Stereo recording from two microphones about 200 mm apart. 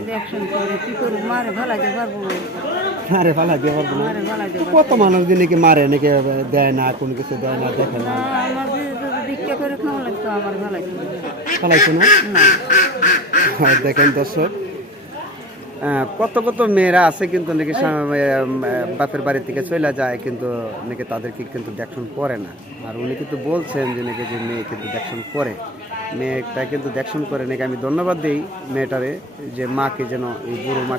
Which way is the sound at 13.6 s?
45° right (ahead or behind).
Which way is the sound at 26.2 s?
5° right (ahead or behind).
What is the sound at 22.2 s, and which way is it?
Speech, 5° right (ahead or behind).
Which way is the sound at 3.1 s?
45° right (ahead or behind).